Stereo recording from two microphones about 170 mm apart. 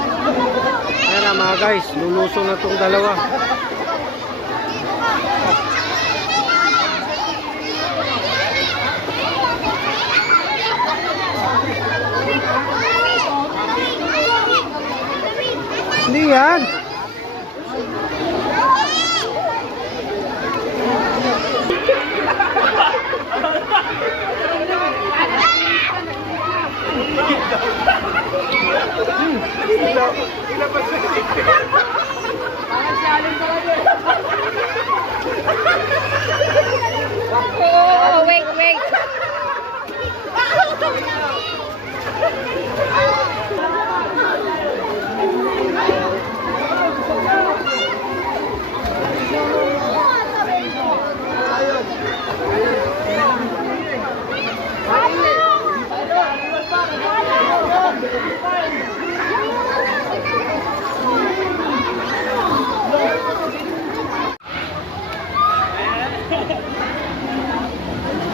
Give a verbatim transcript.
Ayan na mga guys, lulusong na itong dalawa. Hindi yan. Oh, wait, wait.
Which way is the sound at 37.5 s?
25° right (ahead or behind).